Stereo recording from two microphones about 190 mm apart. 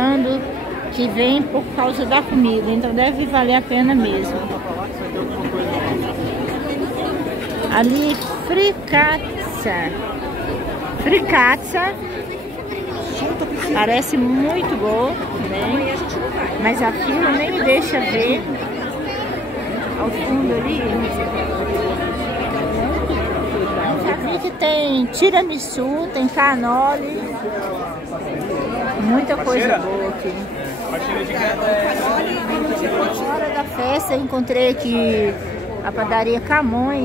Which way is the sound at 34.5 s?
45° right (ahead or behind).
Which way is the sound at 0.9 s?
25° right (ahead or behind).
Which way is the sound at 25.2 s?
20° right (ahead or behind).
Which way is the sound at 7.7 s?
25° right (ahead or behind).